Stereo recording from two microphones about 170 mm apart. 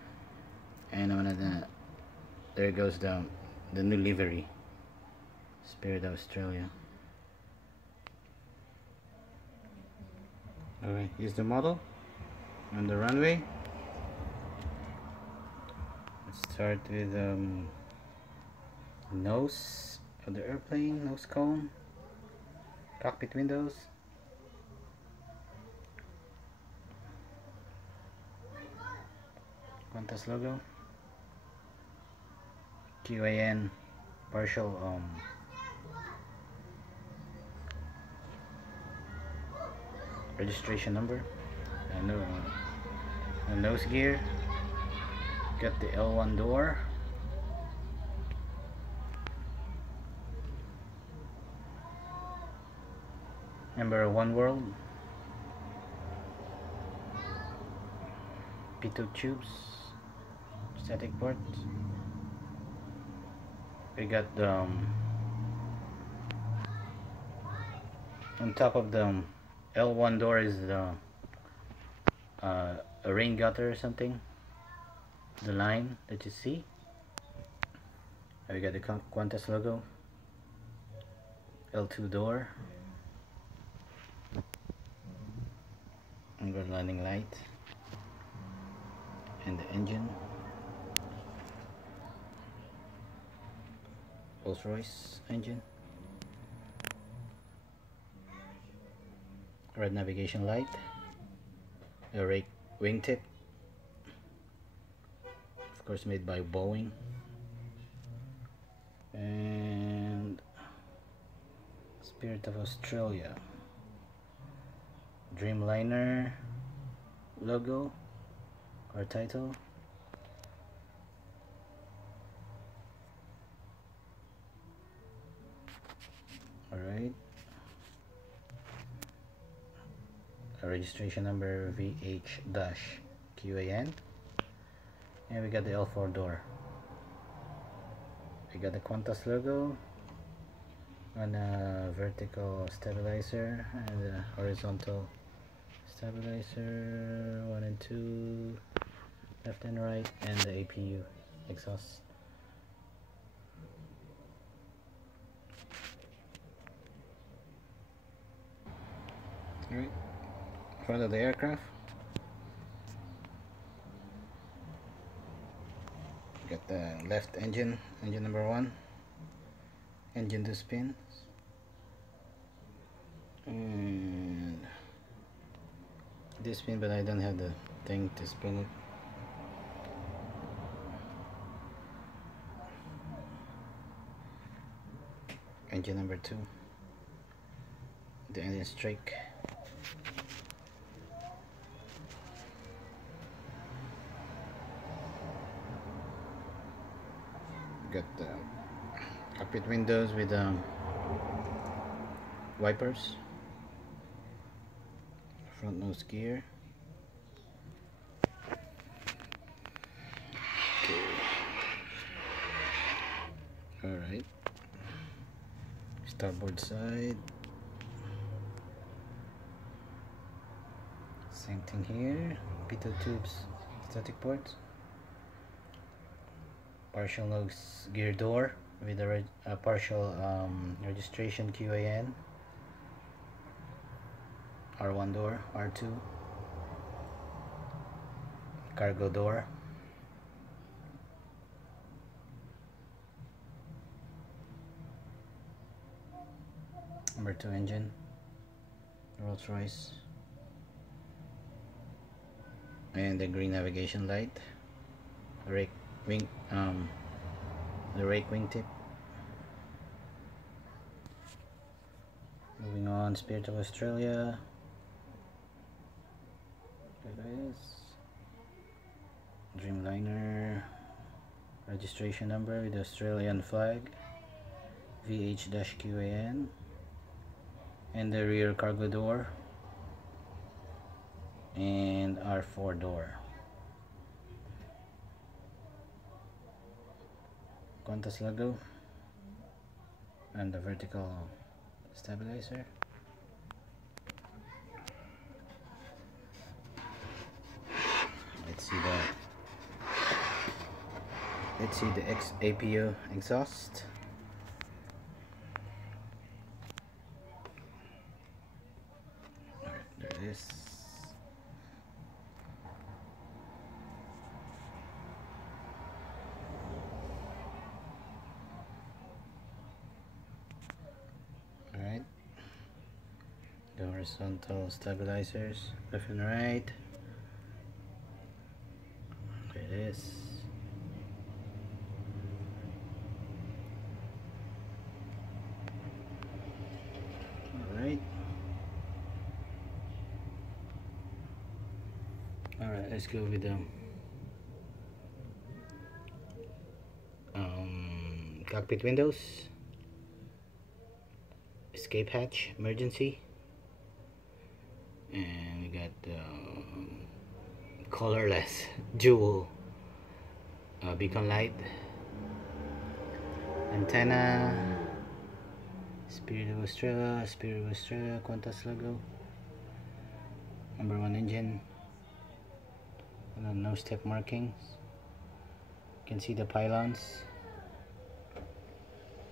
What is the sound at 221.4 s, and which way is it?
Speech, centre (ahead or behind).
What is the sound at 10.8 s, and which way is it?
Speech, centre (ahead or behind).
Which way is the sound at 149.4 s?
5° right (ahead or behind).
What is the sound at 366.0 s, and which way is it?
Speech, centre (ahead or behind).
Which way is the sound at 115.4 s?
5° left (ahead or behind).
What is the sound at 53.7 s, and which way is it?
Speech, 5° left (ahead or behind).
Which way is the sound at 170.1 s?
Centre (ahead or behind).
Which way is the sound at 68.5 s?
Centre (ahead or behind).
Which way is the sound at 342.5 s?
5° right (ahead or behind).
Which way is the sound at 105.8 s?
Centre (ahead or behind).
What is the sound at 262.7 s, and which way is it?
Speech, centre (ahead or behind).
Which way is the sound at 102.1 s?
5° right (ahead or behind).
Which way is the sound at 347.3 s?
Centre (ahead or behind).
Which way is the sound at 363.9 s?
5° right (ahead or behind).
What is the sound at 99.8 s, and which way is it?
Speech, centre (ahead or behind).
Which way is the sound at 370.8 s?
5° right (ahead or behind).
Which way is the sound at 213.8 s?
Centre (ahead or behind).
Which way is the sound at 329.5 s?
Centre (ahead or behind).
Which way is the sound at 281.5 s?
Centre (ahead or behind).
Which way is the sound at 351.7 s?
Centre (ahead or behind).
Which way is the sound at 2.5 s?
20° left (ahead or behind).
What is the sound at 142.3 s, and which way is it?
Speech, 5° right (ahead or behind).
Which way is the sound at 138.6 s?
5° right (ahead or behind).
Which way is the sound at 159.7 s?
Centre (ahead or behind).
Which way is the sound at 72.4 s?
5° left (ahead or behind).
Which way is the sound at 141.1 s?
5° right (ahead or behind).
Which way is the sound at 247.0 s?
Centre (ahead or behind).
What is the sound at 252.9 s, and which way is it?
Speech, centre (ahead or behind).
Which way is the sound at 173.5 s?
10° right (ahead or behind).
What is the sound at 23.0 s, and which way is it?
Speech, 5° left (ahead or behind).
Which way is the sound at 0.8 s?
20° left (ahead or behind).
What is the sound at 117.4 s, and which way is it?
Speech, centre (ahead or behind).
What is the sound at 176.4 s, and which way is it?
Speech, centre (ahead or behind).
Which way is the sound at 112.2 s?
Centre (ahead or behind).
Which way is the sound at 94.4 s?
Centre (ahead or behind).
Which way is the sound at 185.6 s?
Centre (ahead or behind).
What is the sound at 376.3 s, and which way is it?
Speech, 5° right (ahead or behind).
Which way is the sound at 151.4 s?
20° right (ahead or behind).